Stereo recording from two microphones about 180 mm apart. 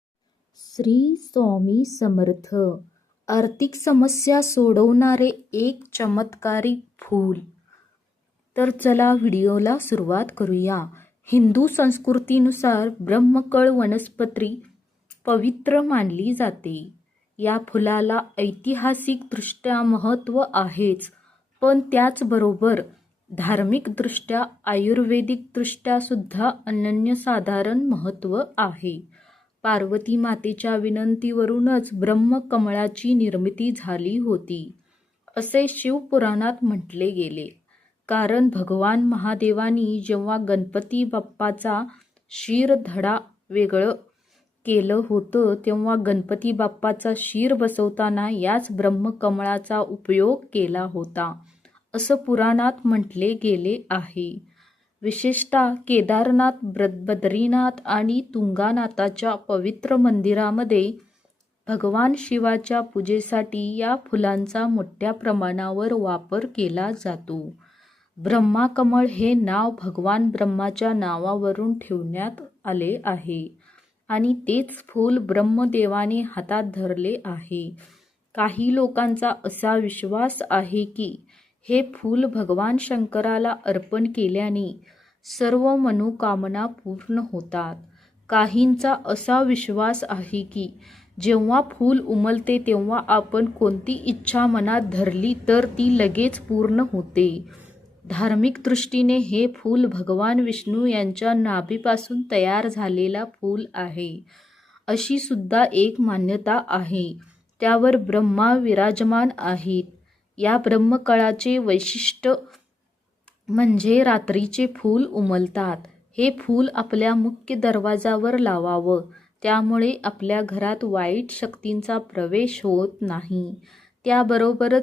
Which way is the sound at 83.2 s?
5° left (ahead or behind).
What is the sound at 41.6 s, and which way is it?
Speech, 10° left (ahead or behind).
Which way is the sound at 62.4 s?
5° left (ahead or behind).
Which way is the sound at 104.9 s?
5° left (ahead or behind).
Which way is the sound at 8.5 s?
10° left (ahead or behind).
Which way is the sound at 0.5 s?
20° left (ahead or behind).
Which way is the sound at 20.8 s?
10° left (ahead or behind).